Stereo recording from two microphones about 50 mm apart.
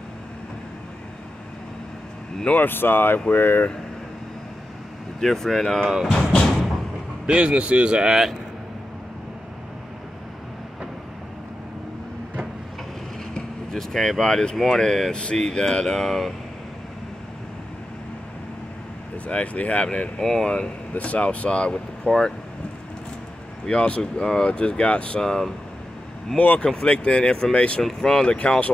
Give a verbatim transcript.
north side where the different uh, businesses are at. We just came by this morning and see that uh, it's actually happening on the south side with the park. We also uh, just got some more conflicting information from the council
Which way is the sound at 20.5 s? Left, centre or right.
Left.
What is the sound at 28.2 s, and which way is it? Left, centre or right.
Speech, centre.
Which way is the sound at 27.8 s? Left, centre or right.
Centre.